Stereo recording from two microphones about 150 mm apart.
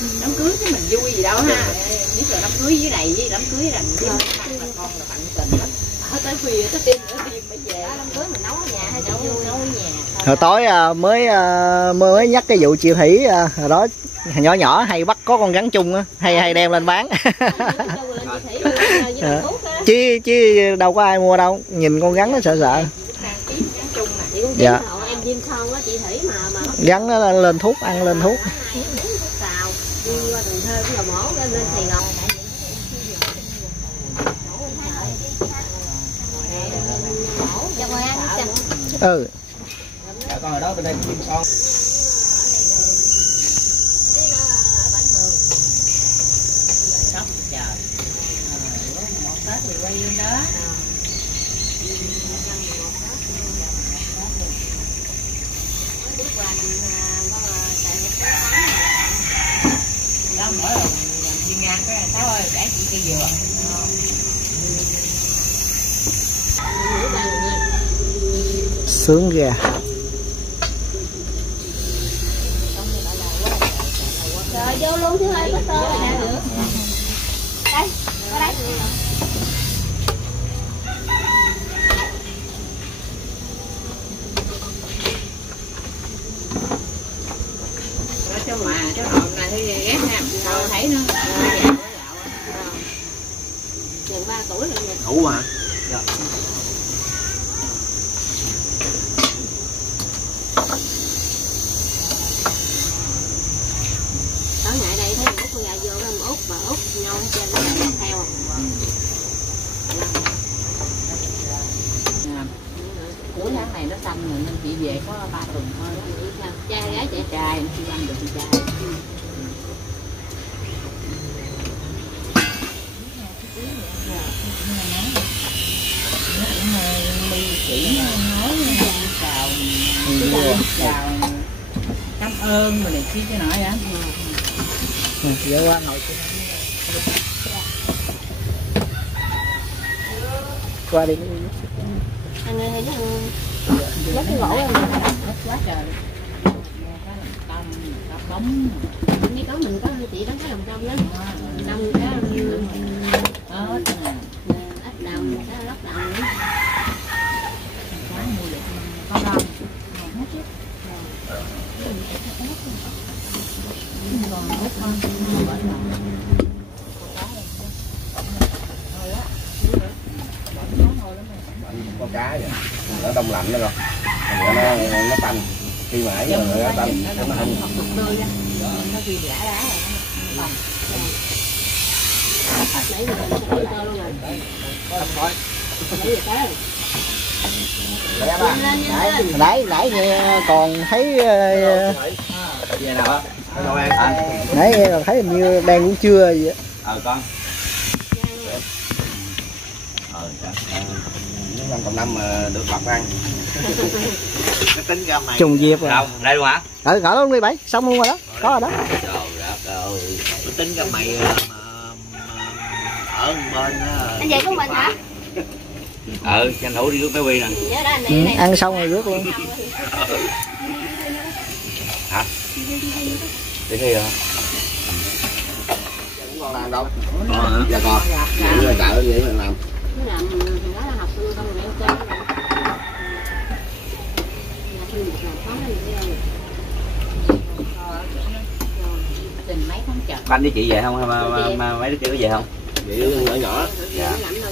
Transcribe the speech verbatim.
Đám cưới chứ mình vui gì đâu ha. Nhất là đám cưới dưới này với đám cưới là với thằng là con là bạn tình lắm. Ở tới khuya tới tim nữa tim mới về. Đám cưới mình nấu ở nhà hay nấu nấu ở nhà. Hồi tối mới mới nhắc cái vụ Triệu Thủy hồi đó nhỏ nhỏ hay bắt có con rắn chung á, hay hay đem lên bán. chứ chứ đâu có ai mua đâu, nhìn con rắn nó sợ sợ. Dạ. Rắn nó lên thuốc, ăn lên thuốc. Ừ. Dạ, con ở đó bên đây chim son. Sóc trời. Ờ, một Tết thì quay lên đó. Đó mỗi lần đi ngang cái Sáu ơi, để chị cây dừa. Sướng ghê. Rồi vô luôn chứ ơi, có tơ rồi nè. Đây, ở đây. Cho mà cho hộp này thì ghét nha. Rồi thấy nó. Chừng ba tuổi rồi nha. Ngủ hả? Dạ. Tối ngày đây thấy út con gà vô cái út mà út nhau trên nó lại theo. Cuối tháng này nó xanh rồi nên chị về có ba tuần thôi đó. Trai gái chạy trai, chị ăn được chị trai. Mi chỉ nói chào, chào cảm ơn mà này kia cho nói á. Dạ qua ngồi qua đi. Anh ơi thấy nó lót cái gỗ em lót quá trời. Tâm, tâm bóng. Mấy có mình có chị đó thấy đồng trong đó. Đồng cái ớt nè, ít đồng, cái lót đồng nữa. Mua được con đồng, hết chứ. Còn ớt không, bỏ lòng. Con cá vậy, nó đông lạnh đó rồi, nó nó tanh, khi mà ấy rồi nó tanh, nó không không tươi á, nó bị rã rá rồi, nãy giờ nó tươi tơ luôn rồi, nãy giờ tới rồi, nãy nãy nghe còn thấy về nào á, nãy nghe còn thấy hình như đang ngủ trưa vậy á, ờ con, ờ năm còn năm mà được lọc ăn. Cái tính gam này trùng diệp rồi. Đâu, đây luôn hả? Ừ, ngỏ luôn đi bảy, xong luôn rồi đó. Có rồi đó. Trời đất ơi. Cái tính gam mày mà, mà ở bên anh về của mình hả? Ừ, tranh thủ đi rước bé Huy nè. Ừ, ăn xong rồi rước luôn. Hả? Đi thi hả? Con làm đâu? Con hả? Dạ con. Vậy là cỡ vậy mình làm. Nó làm đó là học công nghệ ô tô đó. Banh với chị về không? Mấy đứa kia có về không? Vậy nhỏ nhỏ. Dạ.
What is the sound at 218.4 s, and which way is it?
Speech, centre (ahead or behind).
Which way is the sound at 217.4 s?
15° left (ahead or behind).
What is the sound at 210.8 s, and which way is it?
Speech, 20° left (ahead or behind).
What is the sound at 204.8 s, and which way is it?
Speech, 20° left (ahead or behind).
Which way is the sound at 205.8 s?
5° left (ahead or behind).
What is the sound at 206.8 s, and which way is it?
Speech, 15° left (ahead or behind).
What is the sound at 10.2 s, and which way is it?
Speech, 5° right (ahead or behind).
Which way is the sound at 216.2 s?
5° right (ahead or behind).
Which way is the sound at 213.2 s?
15° left (ahead or behind).